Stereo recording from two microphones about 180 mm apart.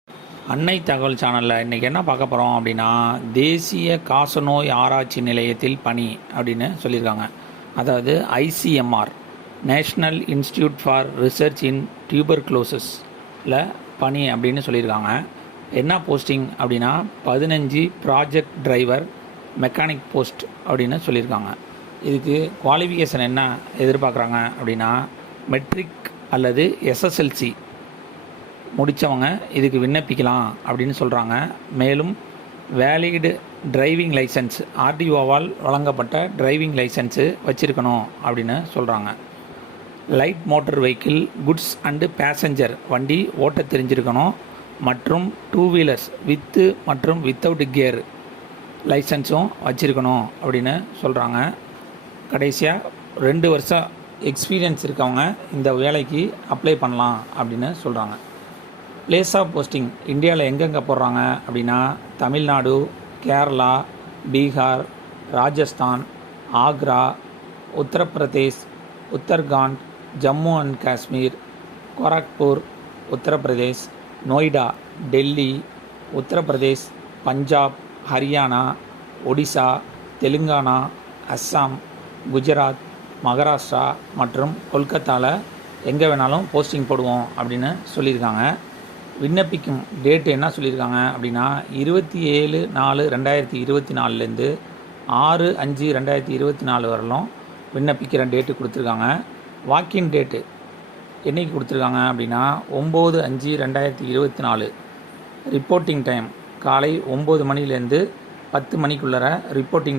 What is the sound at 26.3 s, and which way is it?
Speech, 50° right (ahead or behind).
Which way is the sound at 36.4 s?
50° right (ahead or behind).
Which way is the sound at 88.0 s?
40° right (ahead or behind).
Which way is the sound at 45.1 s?
55° right (ahead or behind).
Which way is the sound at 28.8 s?
50° right (ahead or behind).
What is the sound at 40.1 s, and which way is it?
Speech, 60° right (ahead or behind).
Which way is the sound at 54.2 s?
25° right (ahead or behind).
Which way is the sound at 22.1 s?
35° right (ahead or behind).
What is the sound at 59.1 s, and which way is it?
Speech, 30° right (ahead or behind).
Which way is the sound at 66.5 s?
35° right (ahead or behind).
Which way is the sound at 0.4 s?
45° right (ahead or behind).